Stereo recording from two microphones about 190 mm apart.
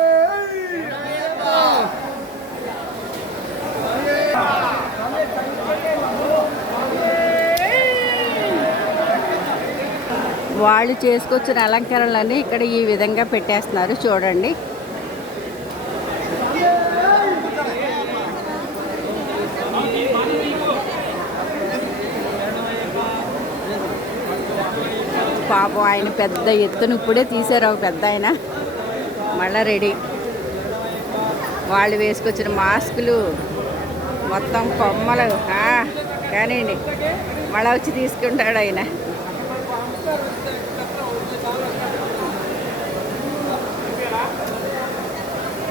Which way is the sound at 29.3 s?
5° left (ahead or behind).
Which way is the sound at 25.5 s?
10° left (ahead or behind).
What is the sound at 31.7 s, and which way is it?
Speech, centre (ahead or behind).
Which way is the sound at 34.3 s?
5° right (ahead or behind).